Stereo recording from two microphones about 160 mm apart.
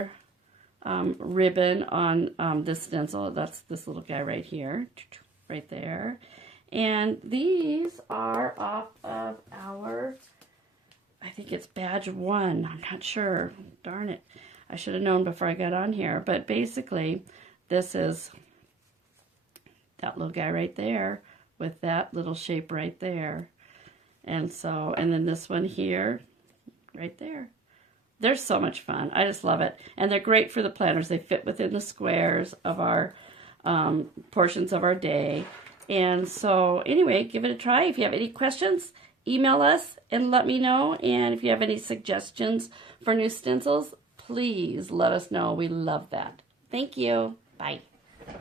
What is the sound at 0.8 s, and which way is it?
Speech, 40° right (ahead or behind).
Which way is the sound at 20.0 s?
40° right (ahead or behind).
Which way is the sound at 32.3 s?
35° right (ahead or behind).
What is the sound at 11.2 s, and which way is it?
Speech, 30° right (ahead or behind).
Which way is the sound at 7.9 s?
20° right (ahead or behind).